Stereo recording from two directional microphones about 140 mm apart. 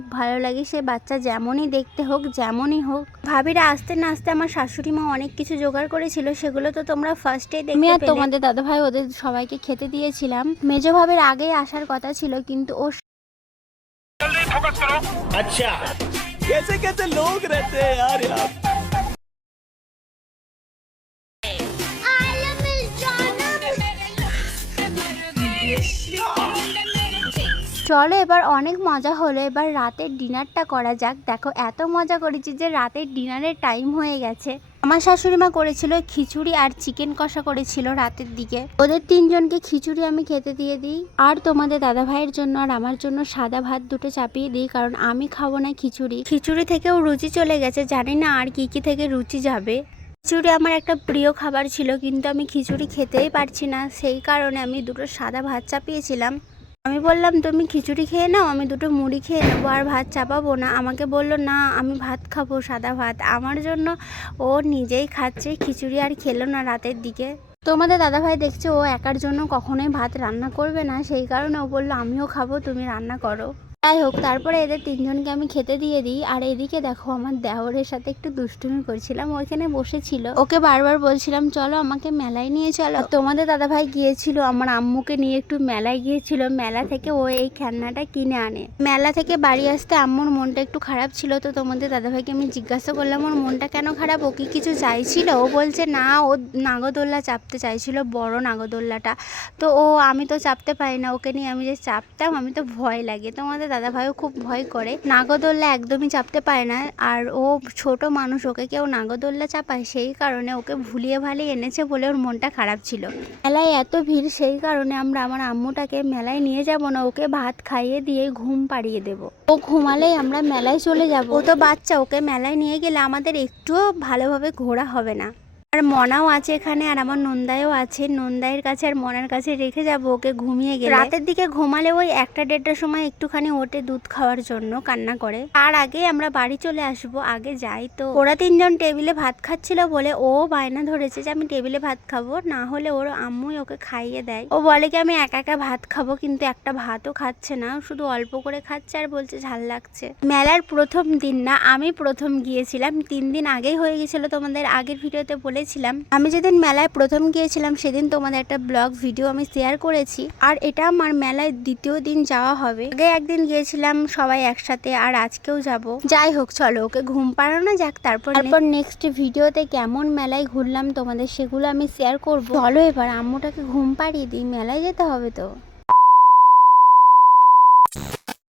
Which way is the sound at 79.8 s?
35° left (ahead or behind).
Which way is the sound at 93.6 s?
25° left (ahead or behind).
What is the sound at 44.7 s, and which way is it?
Speech, 35° left (ahead or behind).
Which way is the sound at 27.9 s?
20° left (ahead or behind).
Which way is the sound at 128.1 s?
10° left (ahead or behind).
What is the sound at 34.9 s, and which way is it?
A woman's voice, 35° left (ahead or behind).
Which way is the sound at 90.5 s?
30° left (ahead or behind).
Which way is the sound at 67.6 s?
30° left (ahead or behind).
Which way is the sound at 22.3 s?
Centre (ahead or behind).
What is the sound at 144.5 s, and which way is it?
A woman's voice, 15° left (ahead or behind).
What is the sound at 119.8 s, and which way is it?
Speech, 30° left (ahead or behind).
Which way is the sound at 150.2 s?
20° left (ahead or behind).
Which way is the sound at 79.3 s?
15° left (ahead or behind).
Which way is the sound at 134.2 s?
25° left (ahead or behind).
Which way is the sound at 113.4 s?
30° left (ahead or behind).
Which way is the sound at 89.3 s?
25° left (ahead or behind).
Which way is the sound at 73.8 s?
25° left (ahead or behind).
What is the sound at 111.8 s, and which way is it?
A woman's voice, 15° left (ahead or behind).